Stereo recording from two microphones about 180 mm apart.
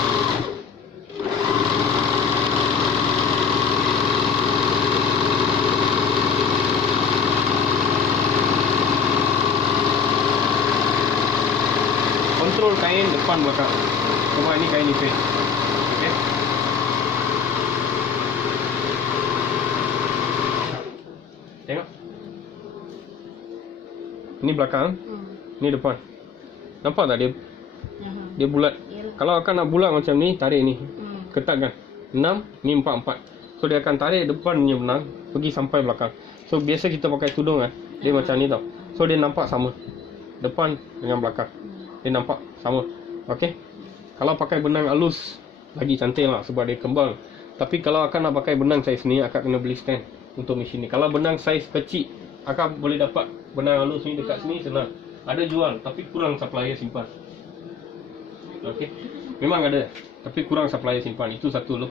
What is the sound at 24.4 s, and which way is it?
Speech, 10° right (ahead or behind).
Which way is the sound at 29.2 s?
30° right (ahead or behind).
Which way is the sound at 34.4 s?
10° right (ahead or behind).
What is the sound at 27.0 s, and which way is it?
Speech, 30° right (ahead or behind).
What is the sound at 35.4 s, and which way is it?
Speech, 25° right (ahead or behind).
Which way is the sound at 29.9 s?
15° right (ahead or behind).